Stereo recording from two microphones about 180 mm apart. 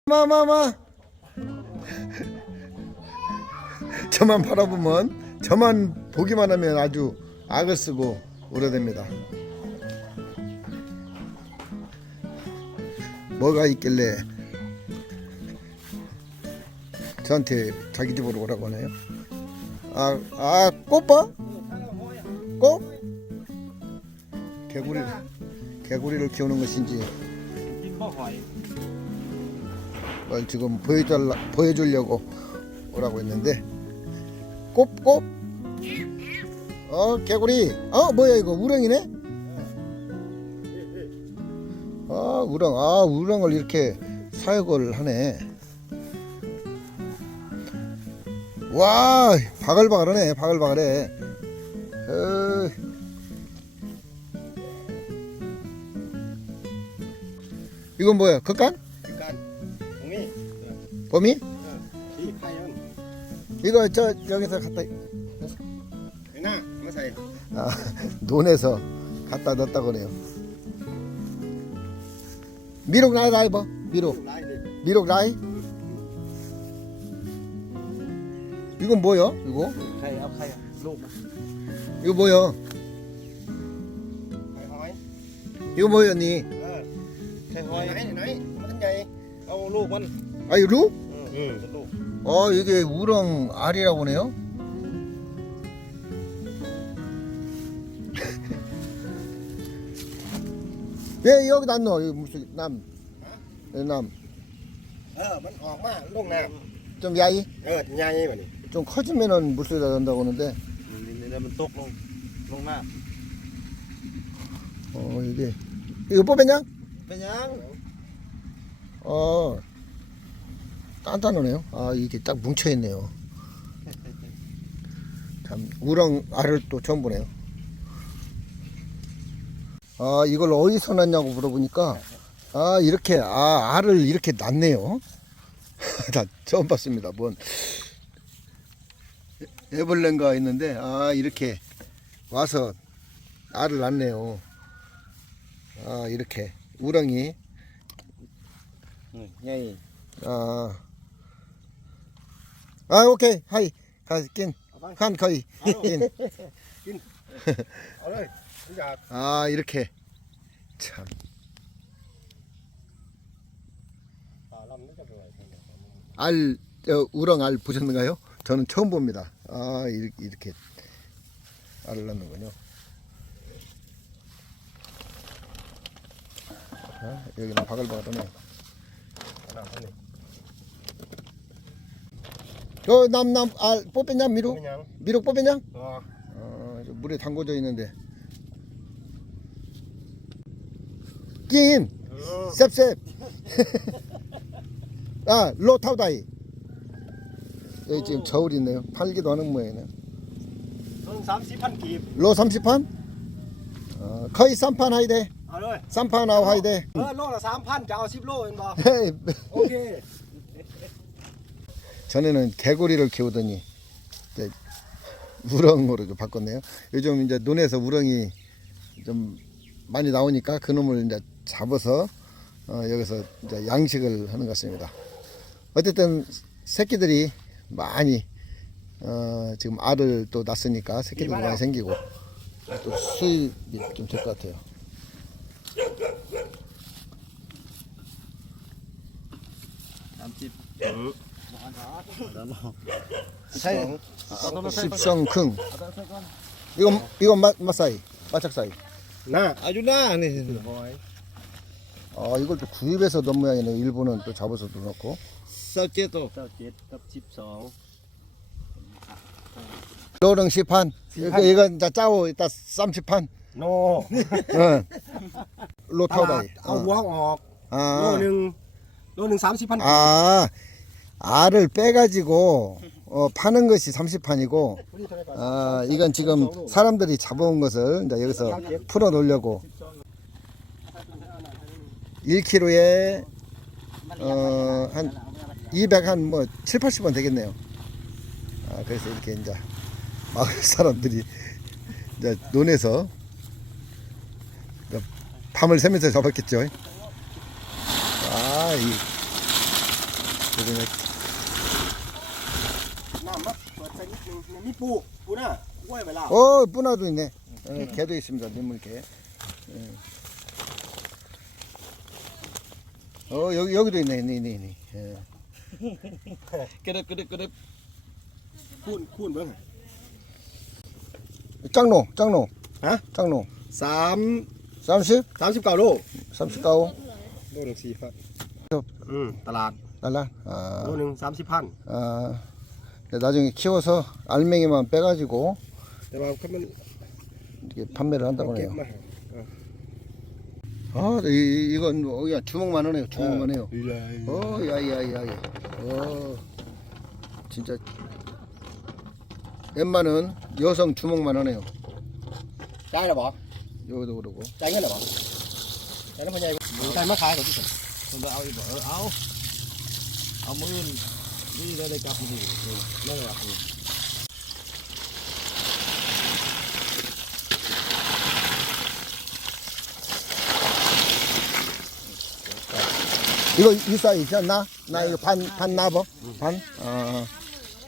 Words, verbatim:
마마마 저만 바라보면 저만 보기만 하면 아주 악을 쓰고 오래됩니다. 뭐가 있길래 저한테 자기 집으로 오라고 하네요. 아, 아 꽃봐? 꽃? 개구리, 개구리를 키우는 것인지 뭘 지금 보여달라, 보여주려고 오라고 했는데 꽃, 꽃? 어, 개구리. 어, 뭐야 이거 우렁이네? 아, 우렁. 아, 우렁을 이렇게 사육을 하네. 와, 바글바글하네. 바글바글해. 어. 이건 뭐야? 극간? 극간. 봄이. 봄이? 이 파연. 이거 저 여기서 갖다. 나, 뭐사요? 아, 논에서 갖다 넣었다 그래요. 미륵 라이 라이 뭐? 미륵. 미륵 라이? 이건 뭐야? 이거? 가야, 가야. 이거 뭐야? 이거 뭐였니? 아, 이 루? 응. 어, 이게 우렁 알이라고 하네요. 왜 여기다 안 넣어? 무슨 남? 남. 어,มันออกมาลงน้ำ 좀 야이? 어, 야이 말이. 좀 커지면은 물속에다 넣는다고 하는데. 이러면 똑 롱, 롱나. 어, 이게 이거 뽑았냐? 뽑았냐? 어, 단단하네요. 아, 이게 딱 뭉쳐 있네요. 참 우렁 알을 또 처음 보네요. 아, 이걸 어디서 났냐고 물어보니까 아, 이렇게 아 알을 이렇게 낳네요. 나 처음 봤습니다. 뭔 애벌레인가 있는데 아, 이렇게 와서 알을 낳네요. 아, 이렇게 우렁이. 응, 아, 아, 오케이, 하이, 가서 낀, 한 거의 낀. 아, 이렇게 참. 알, 저, 우렁 알 보셨는가요? 저는 처음 봅니다. 아, 이렇게, 이렇게 알을 낳는군요. 아, 여기는 바글바글하네. 저 남, 남, 알 뽑혔냐, 미륵? 미륵 뽑혔냐? 어. 어, 물에 담궈져 있는데. กินแซ่บๆ아, 로 타오다이. 여기 지금 저울이네요. 팔기도 하는 모양이네요. 저는 삼십판 깁. 로 삼십판? 어, 거의 삼판 하이데. 아, 네. 삼판 아우 하이데. 어, 로라 삼판, 자오 십로 인바. 오케이. 전에는 개구리를 키우더니 이제 우렁으로 좀 바꿨네요. 요즘 이제 논에서 우렁이 좀 많이 나오니까 그놈을 이제 잡아서 어, 여기서 이제 양식을 하는 것 같습니다. 어쨌든 새끼들이 많이 어, 지금 알을 또 낳았으니까 새끼들도 많이 생기고 또 수입이 좀 될 것 같아요. 십성큰 이건 이건 마사이 마착사이 나 아주 나 아니 아 이걸 또 구입해서 넣은 모양이네요. 일부는 또 잡아서도 넣고. 쌀제도. 쌀제 cấp 십성. 로랑 십판. 이건 이제 짜오 이따 삼십판. 노. 응. 로 타오다이. 아 우왕 아. 로는 로는 삼십판. 아 알을 빼가지고 어, 파는 것이 삼십판이고. 아 이건 지금 사람들이 잡아온 것을 이제 여기서 풀어 놓으려고. 일 킬로그램에 어, 한 이백 한 뭐 칠팔십 원 되겠네요. 아, 그래서 이렇게 이제 마을 사람들이 이제 논에서 밤을 새면서 잡았겠죠. 아, 이 그냥 어, 뿌나도 있네. 어, 개도 있습니다. 민물개. 예. 어 여기 여기도 있네, 있네, 있네, 있네. 예. 그래, 그래, 그래. 군, 군 뭐야? 짱노, 짱노. 아? 짱노. 삼, 삼십, 삼십 가로. 삼십 가오. 노력 시판. 응, 달란. 달란. 아. 노는 삼십판. 아. 나중에 키워서 알맹이만 빼가지고. 이렇게 판매를 한다고 해요. 아, 이, 이건, 어, 야, 주먹만 하네요, 주먹만 해요. 어, 야, 야, 야, 야. 어, 진짜. 웬만은 여성 주먹만 하네요. 짜이라 봐. 여기도 그러고. 짜이라 봐. 짜이라 뭐냐, 이거. 짜이만 가야 돼, 어디서. 근데, 아우, 이거, 아우. 아우, 뭐, 이, 내가 깎이지. 내가 깎이지. 이거 이 사이즈 나? 나 이거 반, 반 나버? 반? 어.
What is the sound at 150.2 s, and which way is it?
Speech, 10° left (ahead or behind).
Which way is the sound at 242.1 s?
30° right (ahead or behind).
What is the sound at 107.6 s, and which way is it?
Speech, 65° left (ahead or behind).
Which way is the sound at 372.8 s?
15° left (ahead or behind).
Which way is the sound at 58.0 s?
5° left (ahead or behind).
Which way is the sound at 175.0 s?
5° left (ahead or behind).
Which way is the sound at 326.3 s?
15° left (ahead or behind).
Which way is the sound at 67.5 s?
15° left (ahead or behind).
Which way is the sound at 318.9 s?
35° left (ahead or behind).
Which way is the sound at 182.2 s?
5° left (ahead or behind).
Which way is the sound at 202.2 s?
20° left (ahead or behind).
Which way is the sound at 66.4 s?
80° left.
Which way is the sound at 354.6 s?
30° left (ahead or behind).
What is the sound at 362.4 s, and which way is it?
Speech, 10° left (ahead or behind).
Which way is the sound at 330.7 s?
10° left (ahead or behind).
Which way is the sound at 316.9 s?
60° left (ahead or behind).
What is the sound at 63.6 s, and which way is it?
Speech, 20° left (ahead or behind).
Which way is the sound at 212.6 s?
10° left (ahead or behind).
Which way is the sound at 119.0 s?
30° left (ahead or behind).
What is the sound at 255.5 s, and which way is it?
Speech, 90° left.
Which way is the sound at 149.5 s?
30° right (ahead or behind).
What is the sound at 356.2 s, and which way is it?
Speech, 35° left (ahead or behind).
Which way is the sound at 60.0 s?
60° left (ahead or behind).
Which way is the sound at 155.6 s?
45° right (ahead or behind).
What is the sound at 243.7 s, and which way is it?
Speech, 45° right (ahead or behind).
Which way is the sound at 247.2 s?
15° left (ahead or behind).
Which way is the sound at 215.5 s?
10° left (ahead or behind).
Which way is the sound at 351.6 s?
35° left (ahead or behind).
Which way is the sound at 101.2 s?
20° left (ahead or behind).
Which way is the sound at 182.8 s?
15° left (ahead or behind).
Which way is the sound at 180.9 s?
40° left (ahead or behind).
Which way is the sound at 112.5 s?
60° left (ahead or behind).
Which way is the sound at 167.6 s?
5° left (ahead or behind).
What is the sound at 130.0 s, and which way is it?
Speech, 5° left (ahead or behind).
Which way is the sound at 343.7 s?
45° left (ahead or behind).